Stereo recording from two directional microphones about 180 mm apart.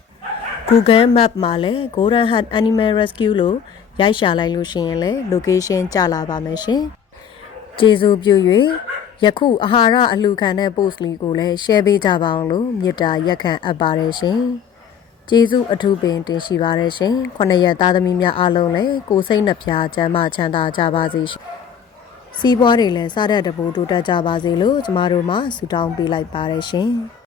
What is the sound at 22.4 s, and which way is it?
Speech, 25° left (ahead or behind).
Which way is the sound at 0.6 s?
35° left (ahead or behind).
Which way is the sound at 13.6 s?
25° left (ahead or behind).